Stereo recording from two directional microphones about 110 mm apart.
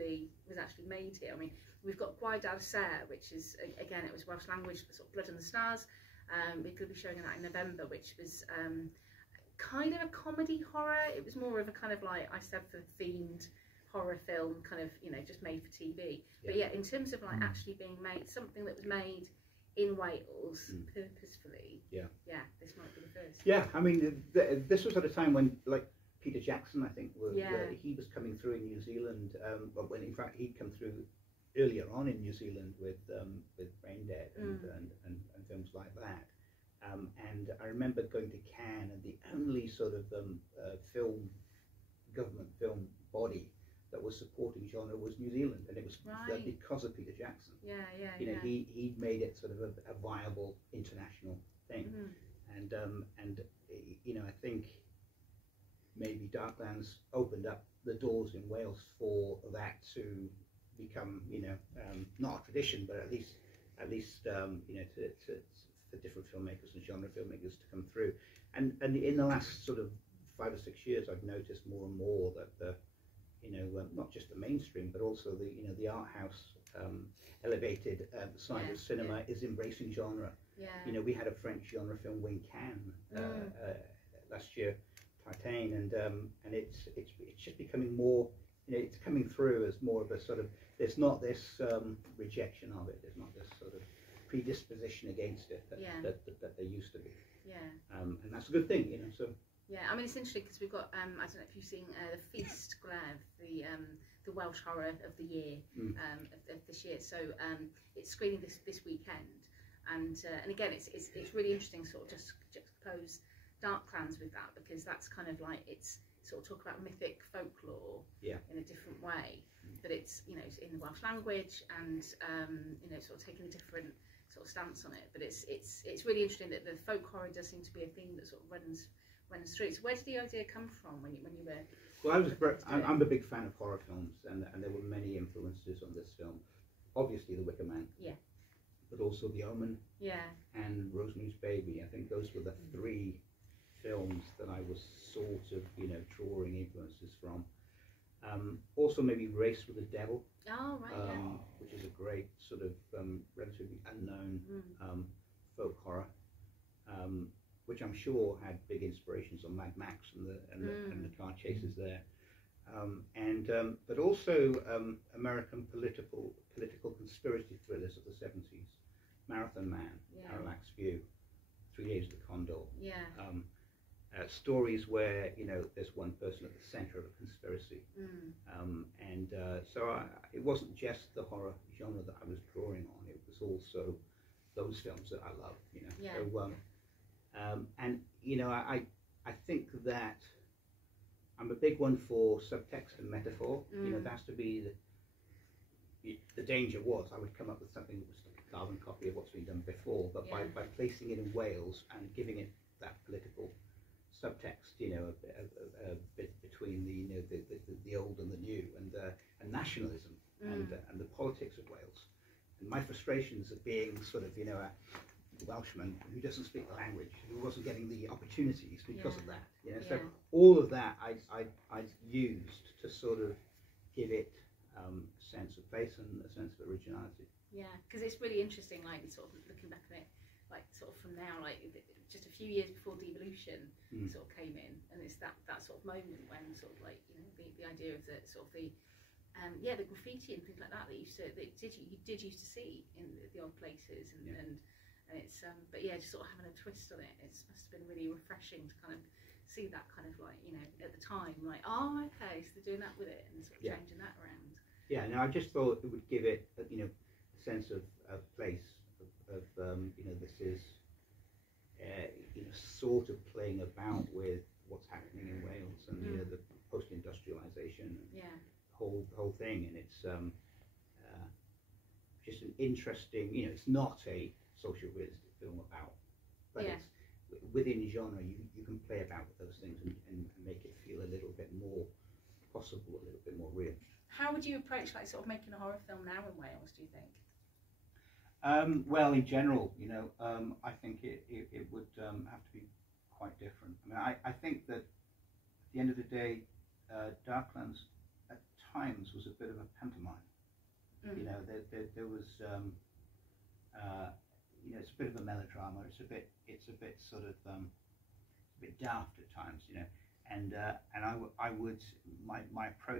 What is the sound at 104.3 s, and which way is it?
A woman's voice, 20° left (ahead or behind).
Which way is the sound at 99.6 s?
25° left (ahead or behind).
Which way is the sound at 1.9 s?
20° left (ahead or behind).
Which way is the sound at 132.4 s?
10° right (ahead or behind).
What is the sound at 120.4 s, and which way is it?
Speech, 20° left (ahead or behind).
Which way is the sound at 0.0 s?
20° left (ahead or behind).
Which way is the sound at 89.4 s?
Centre (ahead or behind).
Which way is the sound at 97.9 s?
5° right (ahead or behind).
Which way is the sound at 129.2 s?
20° left (ahead or behind).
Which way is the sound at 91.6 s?
Centre (ahead or behind).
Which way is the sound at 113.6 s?
20° left (ahead or behind).